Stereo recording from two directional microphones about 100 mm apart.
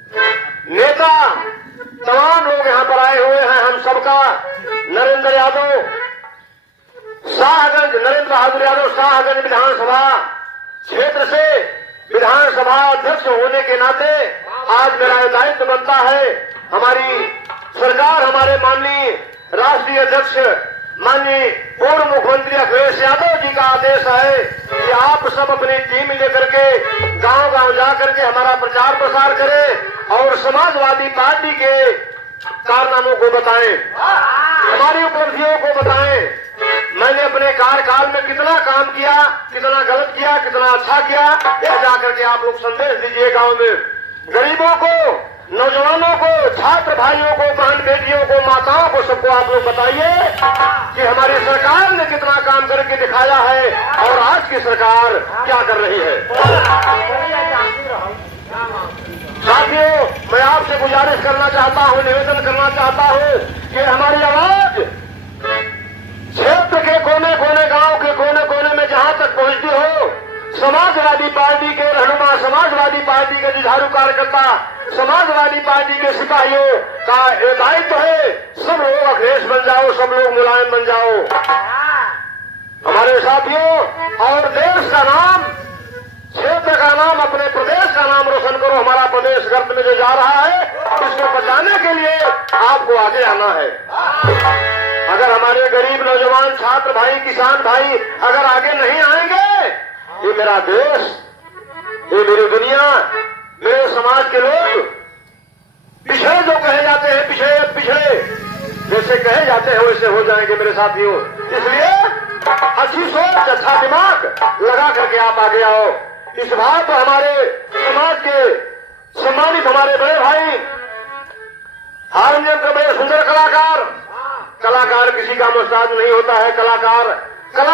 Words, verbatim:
नेता तमाम लोग यहाँ पर आए हुए हैं। हम सबका नरेंद्र यादव शाहगंज नरेंद्र बहादुर यादव शाहगंज विधानसभा क्षेत्र से विधानसभा अध्यक्ष होने के नाते आज मेरा दायित्व बनता है। हमारी सरकार हमारे माननीय राष्ट्रीय अध्यक्ष माननीय पूर्व मुख्यमंत्री अखिलेश यादव जी का आदेश है कि आप सब अपनी टीम लेकर के गांव गांव जाकर के हमारा प्रचार प्रसार करें और समाजवादी पार्टी के कारनामों को बताएं, हमारी उपलब्धियों को बताएं। मैंने अपने कार्यकाल में कितना काम किया, कितना गलत किया, कितना अच्छा किया, यह जाकर के आप लोग संदेश दीजिए। गांव में गरीबों को, नौजवानों को, छात्र भाइयों को, बहन बेटियों को, माताओं को, सबको आप लोग बताइए कि हमारी सरकार ने कितना काम करके दिखाया है और आज की सरकार क्या कर रही है। साथियों, मैं आपसे गुजारिश करना चाहता हूं, निवेदन करना चाहता हूं कि हमारी आवाज क्षेत्र के कोने कोने, गांव के कोने कोने में जहां तक पहुंचती हो, समाजवादी पार्टी के रहनुमा, समाजवादी पार्टी के जुझारू कार्यकर्ता, समाजवादी पार्टी के सिपाहियों का दायित्व है सब लोग अखिलेश बन जाओ, सब लोग मुलायम बन जाओ हमारे साथियों, और देश का नाम, क्षेत्र का नाम, अपने प्रदेश का नाम रोशन करो। हमारा प्रदेश गर्त में जो जा रहा है इसको बचाने के लिए आपको आगे आना है। अगर हमारे गरीब नौजवान, छात्र भाई, किसान भाई अगर आगे नहीं आएंगे, ये मेरा देश, ये मेरी दुनिया, मेरे समाज के लोग पिछड़े जो कहे जाते हैं, पिछड़े पिछड़े जैसे कहे जाते हैं वैसे हो जाएंगे मेरे साथियों। इसलिए अच्छी सोच, अच्छा दिमाग लगा करके आप आगे आओ। इस बात पर हमारे समाज के सम्मानित हमारे बड़े भाई, हारमोनियम के बड़े सुंदर कलाकार, कलाकार किसी का मोहताज नहीं होता है। कलाकार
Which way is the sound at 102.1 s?
30° left (ahead or behind).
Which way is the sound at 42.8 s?
30° left (ahead or behind).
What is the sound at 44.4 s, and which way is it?
A man's voice, 30° left (ahead or behind).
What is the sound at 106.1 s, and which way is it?
A man's voice, 30° left (ahead or behind).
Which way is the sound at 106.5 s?
35° left (ahead or behind).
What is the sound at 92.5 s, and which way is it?
A man's voice, 35° left (ahead or behind).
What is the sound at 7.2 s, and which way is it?
A man's voice, 30° left (ahead or behind).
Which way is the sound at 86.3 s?
30° left (ahead or behind).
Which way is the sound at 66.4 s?
30° left (ahead or behind).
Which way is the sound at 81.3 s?
30° left (ahead or behind).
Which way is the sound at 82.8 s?
30° left (ahead or behind).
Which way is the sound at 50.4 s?
30° left (ahead or behind).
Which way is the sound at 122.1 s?
35° left (ahead or behind).